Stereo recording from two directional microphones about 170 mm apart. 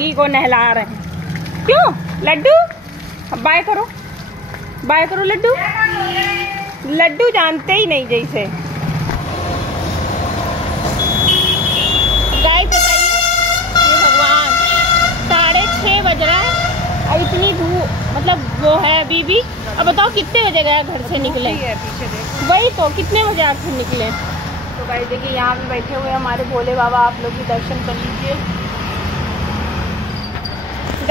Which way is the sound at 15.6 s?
30° right (ahead or behind).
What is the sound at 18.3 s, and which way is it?
Speech, 30° right (ahead or behind).